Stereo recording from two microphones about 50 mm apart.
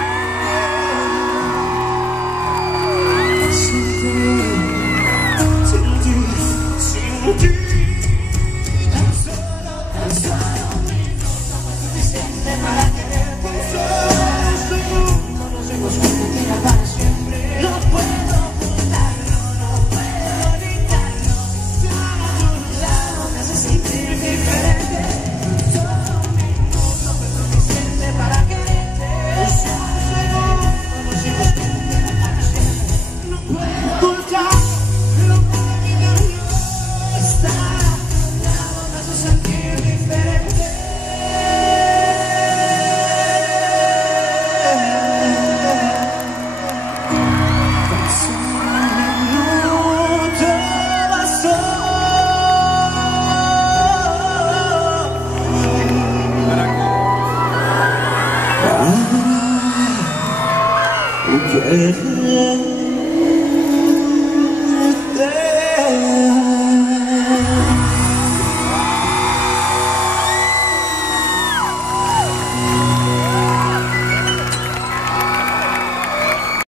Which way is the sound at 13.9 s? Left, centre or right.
Centre.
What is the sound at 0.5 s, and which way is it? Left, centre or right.
Music, right.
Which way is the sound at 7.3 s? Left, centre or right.
Left.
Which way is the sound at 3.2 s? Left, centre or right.
Left.